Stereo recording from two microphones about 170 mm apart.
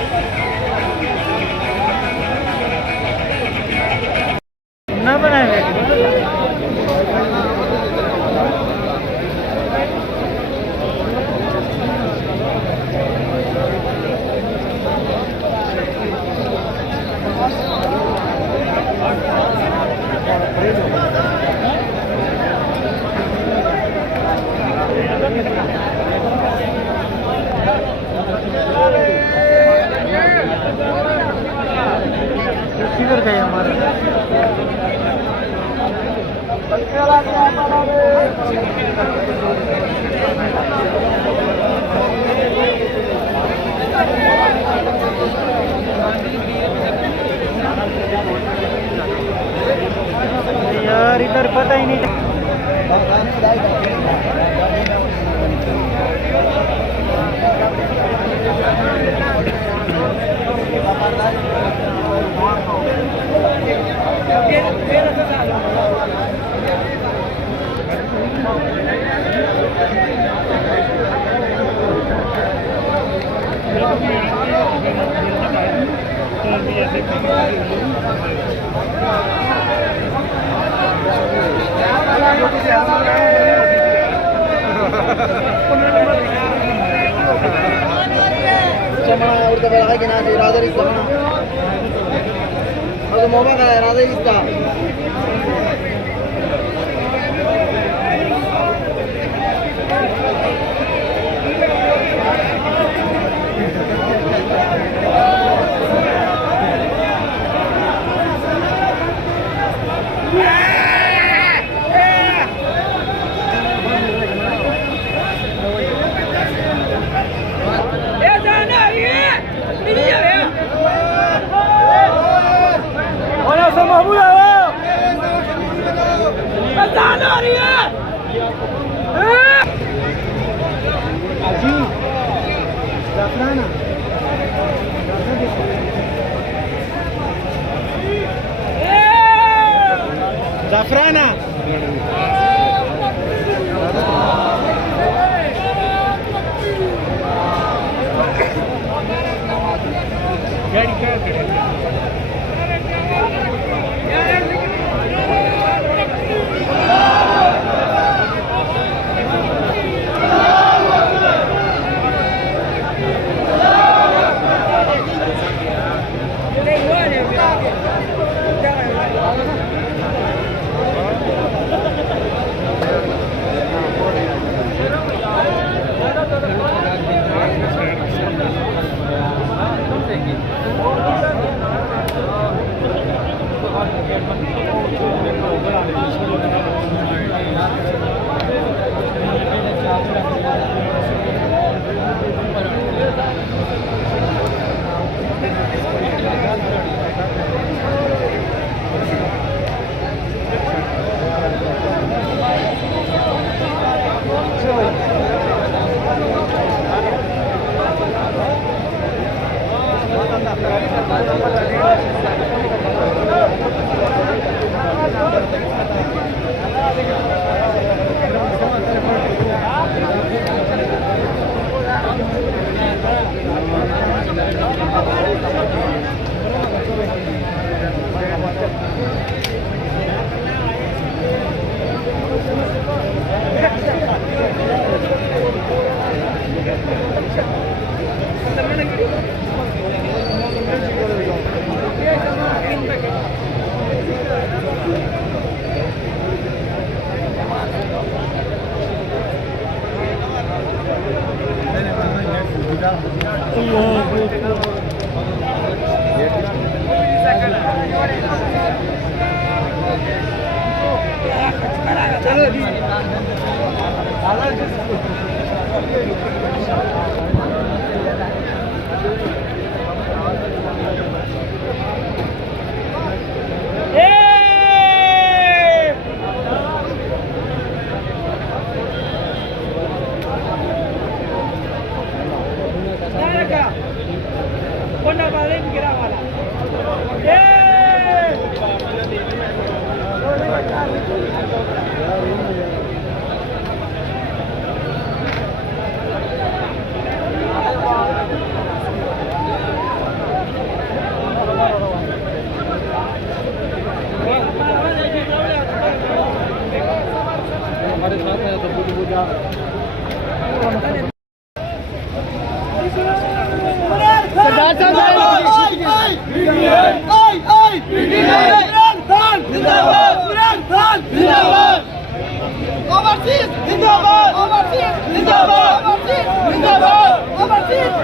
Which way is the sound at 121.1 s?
40° left (ahead or behind).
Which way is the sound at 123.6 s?
10° left (ahead or behind).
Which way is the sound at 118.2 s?
65° right (ahead or behind).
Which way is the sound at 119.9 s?
65° right (ahead or behind).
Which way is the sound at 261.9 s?
50° right (ahead or behind).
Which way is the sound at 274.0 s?
55° right (ahead or behind).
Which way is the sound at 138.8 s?
30° right (ahead or behind).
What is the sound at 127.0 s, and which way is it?
Hubbub, 10° right (ahead or behind).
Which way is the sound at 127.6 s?
10° right (ahead or behind).